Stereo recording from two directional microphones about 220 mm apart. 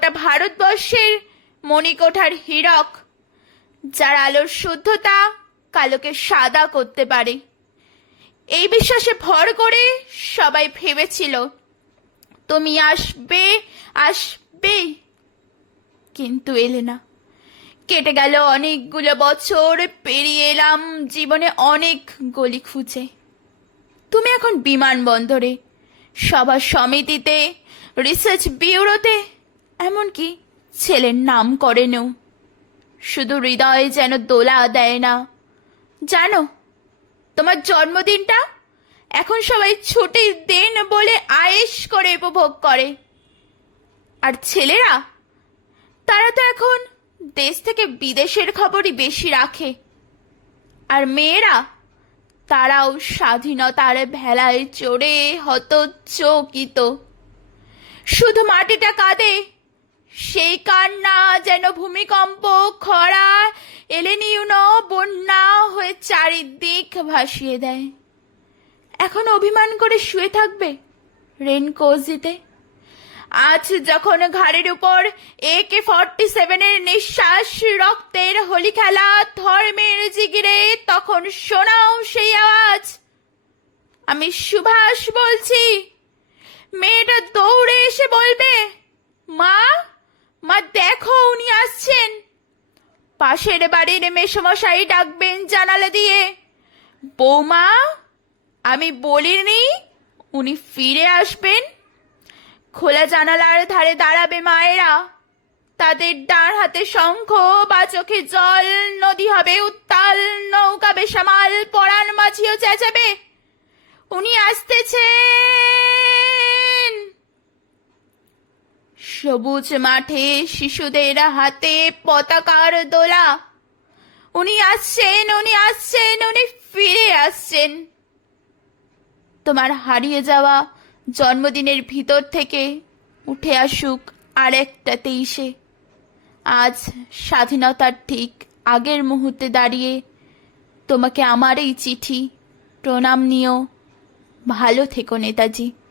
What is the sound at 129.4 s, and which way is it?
A woman's voice, 45° left (ahead or behind).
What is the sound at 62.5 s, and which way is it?
Child singing, 45° left (ahead or behind).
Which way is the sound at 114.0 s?
50° left (ahead or behind).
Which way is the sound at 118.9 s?
45° left (ahead or behind).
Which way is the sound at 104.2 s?
50° left (ahead or behind).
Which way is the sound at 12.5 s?
50° left (ahead or behind).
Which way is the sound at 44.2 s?
50° left (ahead or behind).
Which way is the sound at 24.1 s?
50° left (ahead or behind).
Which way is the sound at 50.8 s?
45° left (ahead or behind).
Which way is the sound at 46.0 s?
45° left (ahead or behind).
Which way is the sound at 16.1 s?
50° left (ahead or behind).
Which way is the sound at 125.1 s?
45° left (ahead or behind).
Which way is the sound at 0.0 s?
50° left (ahead or behind).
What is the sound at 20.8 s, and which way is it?
Speech, 45° left (ahead or behind).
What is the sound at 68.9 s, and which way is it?
A woman's voice, 45° left (ahead or behind).